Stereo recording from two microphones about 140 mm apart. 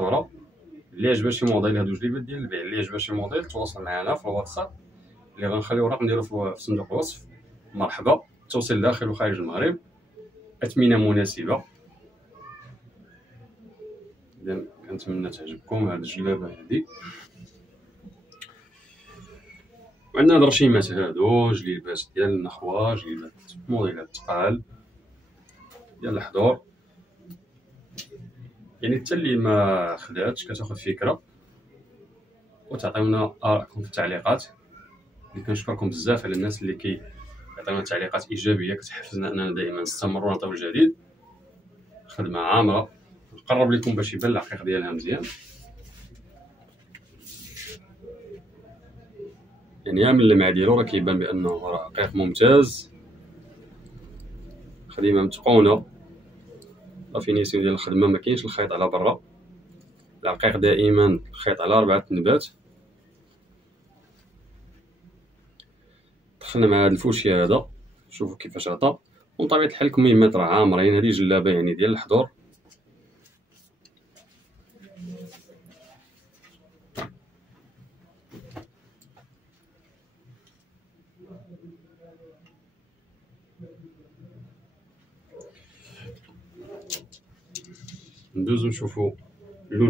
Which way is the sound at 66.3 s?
45° right (ahead or behind).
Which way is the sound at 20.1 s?
5° right (ahead or behind).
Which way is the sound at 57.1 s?
45° right (ahead or behind).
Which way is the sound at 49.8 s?
45° right (ahead or behind).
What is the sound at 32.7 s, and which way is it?
Speech, 10° right (ahead or behind).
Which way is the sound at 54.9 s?
45° right (ahead or behind).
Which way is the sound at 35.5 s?
10° right (ahead or behind).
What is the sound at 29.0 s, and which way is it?
Speech, 10° right (ahead or behind).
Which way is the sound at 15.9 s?
10° right (ahead or behind).